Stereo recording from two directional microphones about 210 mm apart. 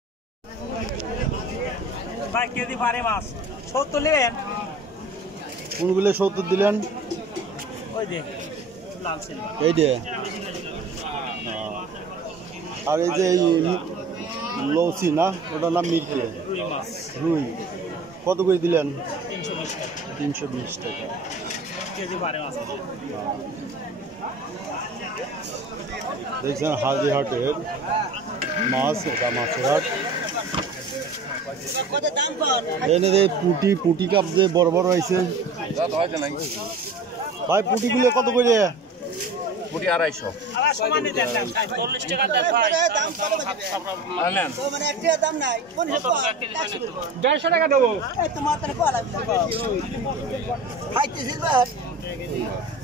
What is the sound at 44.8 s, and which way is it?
Speech, 60° right (ahead or behind).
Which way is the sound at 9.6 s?
30° right (ahead or behind).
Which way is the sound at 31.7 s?
55° right (ahead or behind).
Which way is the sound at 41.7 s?
50° right (ahead or behind).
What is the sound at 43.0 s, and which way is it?
Speech, 40° right (ahead or behind).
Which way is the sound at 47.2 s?
55° right (ahead or behind).